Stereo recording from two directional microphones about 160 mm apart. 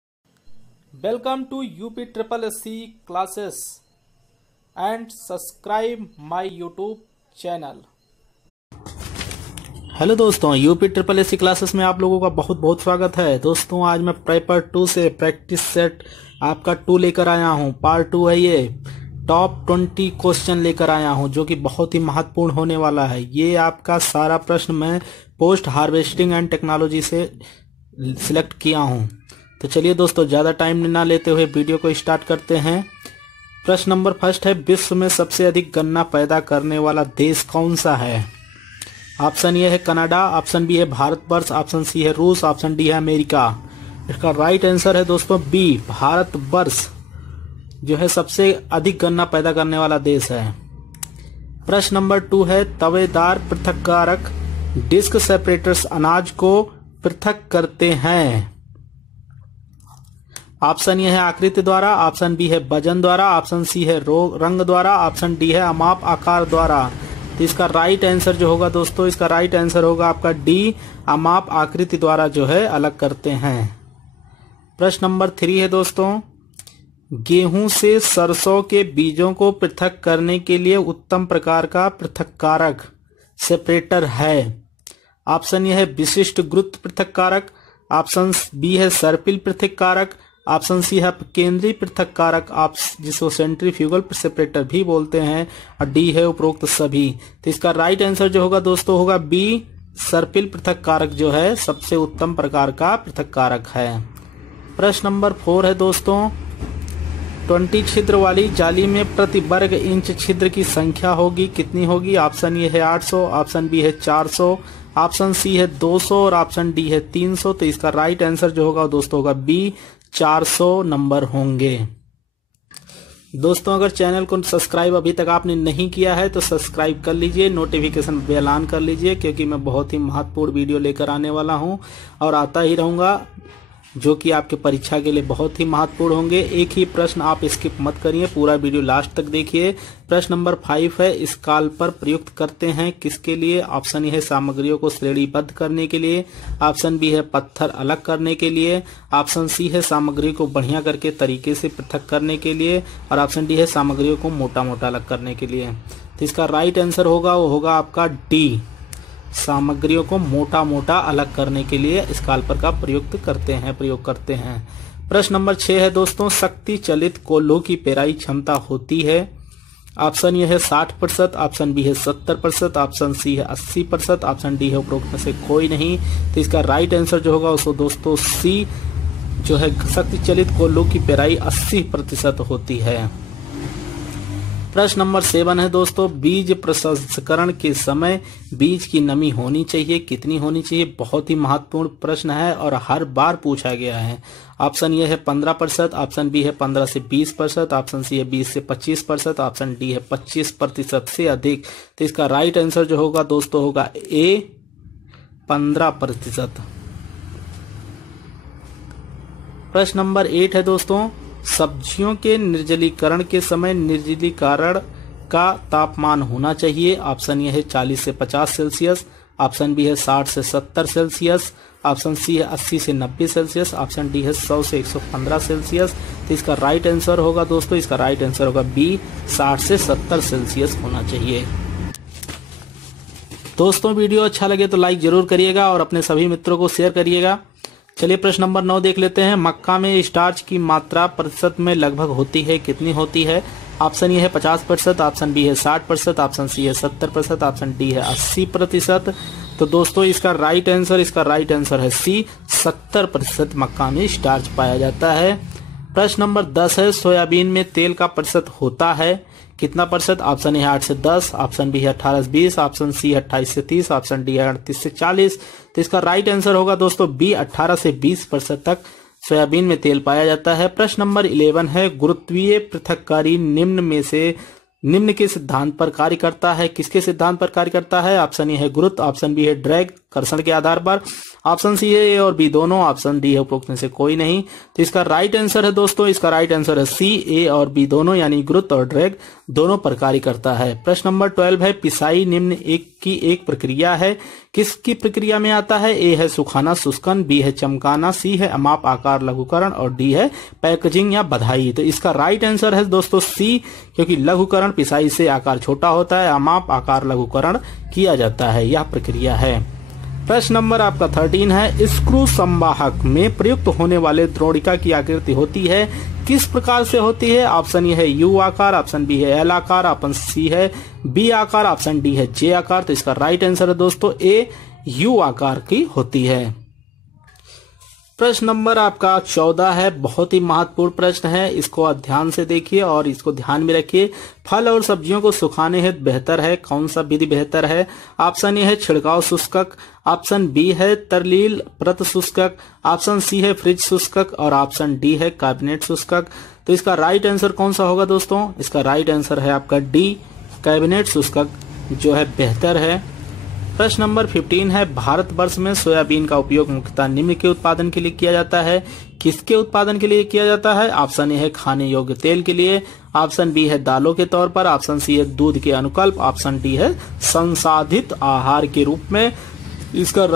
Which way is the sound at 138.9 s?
25° left (ahead or behind).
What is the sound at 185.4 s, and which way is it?
Speech, 25° left (ahead or behind).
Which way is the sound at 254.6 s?
25° left (ahead or behind).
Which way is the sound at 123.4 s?
30° left (ahead or behind).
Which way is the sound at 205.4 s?
25° left (ahead or behind).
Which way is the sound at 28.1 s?
25° left (ahead or behind).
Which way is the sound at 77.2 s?
25° left (ahead or behind).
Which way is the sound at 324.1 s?
25° left (ahead or behind).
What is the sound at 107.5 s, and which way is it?
Speech, 25° left (ahead or behind).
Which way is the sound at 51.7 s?
25° left (ahead or behind).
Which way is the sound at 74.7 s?
25° left (ahead or behind).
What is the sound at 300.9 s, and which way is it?
Speech, 20° left (ahead or behind).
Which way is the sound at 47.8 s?
25° left (ahead or behind).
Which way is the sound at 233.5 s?
25° left (ahead or behind).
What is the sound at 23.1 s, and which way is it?
Speech, 30° left (ahead or behind).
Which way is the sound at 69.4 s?
20° left (ahead or behind).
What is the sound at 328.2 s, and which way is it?
Speech, 25° left (ahead or behind).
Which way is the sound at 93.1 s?
20° left (ahead or behind).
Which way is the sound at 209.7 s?
25° left (ahead or behind).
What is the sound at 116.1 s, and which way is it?
Speech, 30° left (ahead or behind).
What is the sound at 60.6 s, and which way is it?
Speech, 25° left (ahead or behind).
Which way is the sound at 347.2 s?
20° left (ahead or behind).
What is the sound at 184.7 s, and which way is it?
Speech, 25° left (ahead or behind).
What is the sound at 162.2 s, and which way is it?
Speech, 25° left (ahead or behind).